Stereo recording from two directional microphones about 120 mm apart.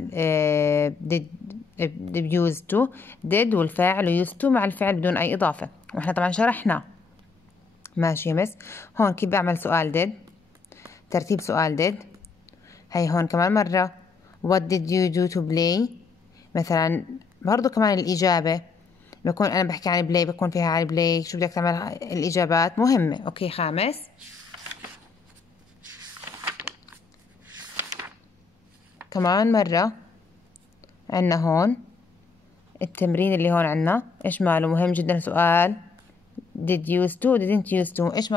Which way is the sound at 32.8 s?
15° left (ahead or behind).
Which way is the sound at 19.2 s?
30° left (ahead or behind).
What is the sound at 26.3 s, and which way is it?
Biting, 20° right (ahead or behind).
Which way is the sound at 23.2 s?
50° left (ahead or behind).